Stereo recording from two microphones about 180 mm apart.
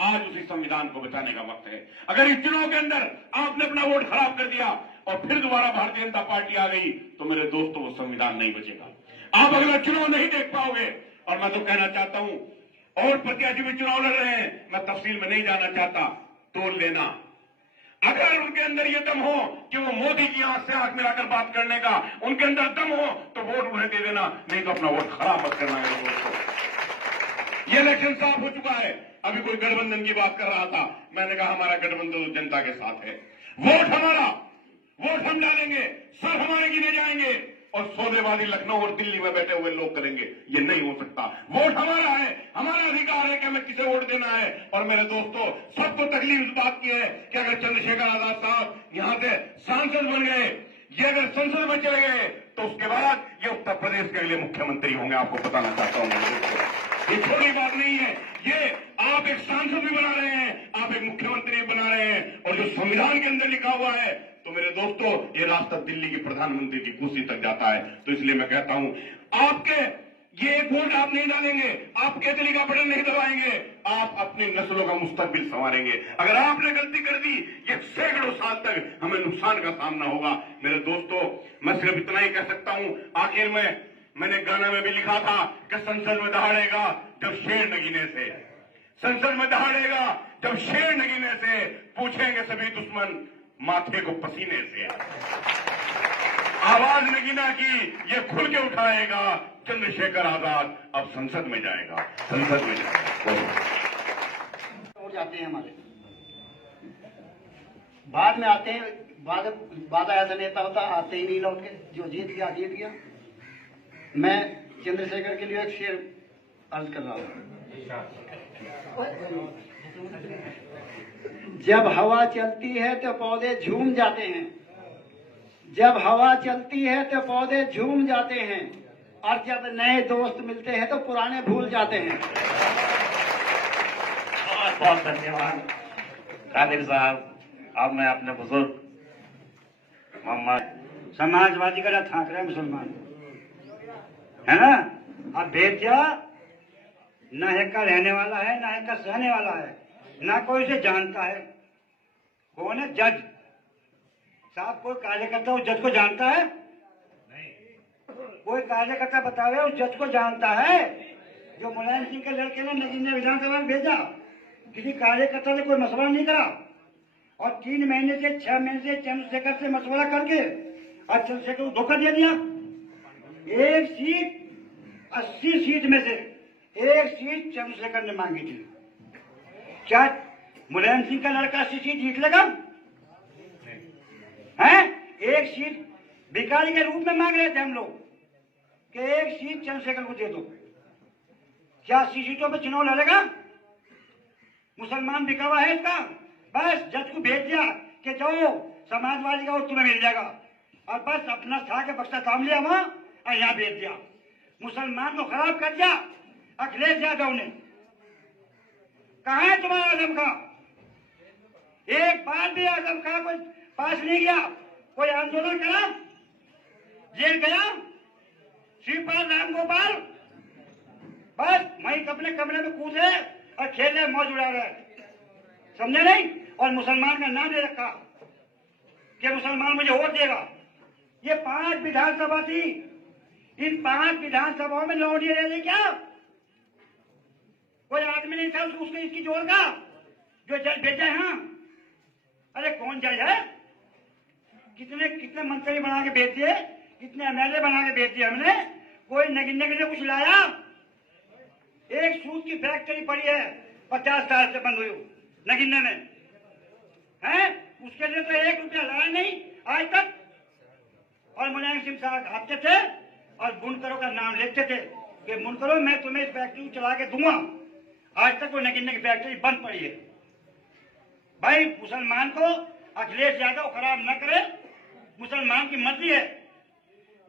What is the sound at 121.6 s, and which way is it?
A man's voice, centre (ahead or behind).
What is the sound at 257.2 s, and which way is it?
A man's voice, centre (ahead or behind).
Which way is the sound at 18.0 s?
60° left (ahead or behind).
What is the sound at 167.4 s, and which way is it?
A man's voice, 60° left (ahead or behind).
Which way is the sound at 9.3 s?
35° left (ahead or behind).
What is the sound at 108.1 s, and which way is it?
A man's voice, centre (ahead or behind).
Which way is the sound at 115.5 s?
Centre (ahead or behind).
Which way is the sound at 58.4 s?
60° left (ahead or behind).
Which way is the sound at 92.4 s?
10° left (ahead or behind).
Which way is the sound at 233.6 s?
5° right (ahead or behind).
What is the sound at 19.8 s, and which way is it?
A man's voice, 35° left (ahead or behind).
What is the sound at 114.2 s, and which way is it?
A man's voice, centre (ahead or behind).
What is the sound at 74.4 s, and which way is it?
A man's voice, 35° left (ahead or behind).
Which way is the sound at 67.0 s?
60° left (ahead or behind).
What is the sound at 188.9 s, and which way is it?
A man's voice, centre (ahead or behind).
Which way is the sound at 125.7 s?
Centre (ahead or behind).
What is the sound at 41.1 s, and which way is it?
A man's voice, 25° left (ahead or behind).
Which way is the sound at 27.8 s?
65° left (ahead or behind).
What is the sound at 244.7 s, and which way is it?
A man's voice, 5° right (ahead or behind).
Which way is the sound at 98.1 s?
10° left (ahead or behind).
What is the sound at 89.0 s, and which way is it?
A man's voice, 15° left (ahead or behind).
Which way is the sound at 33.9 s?
55° left (ahead or behind).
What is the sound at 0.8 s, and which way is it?
A man's voice, 25° left (ahead or behind).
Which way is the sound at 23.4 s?
10° left (ahead or behind).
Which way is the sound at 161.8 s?
35° left (ahead or behind).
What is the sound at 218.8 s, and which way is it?
A man's voice, centre (ahead or behind).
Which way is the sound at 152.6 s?
Centre (ahead or behind).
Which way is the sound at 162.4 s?
55° left (ahead or behind).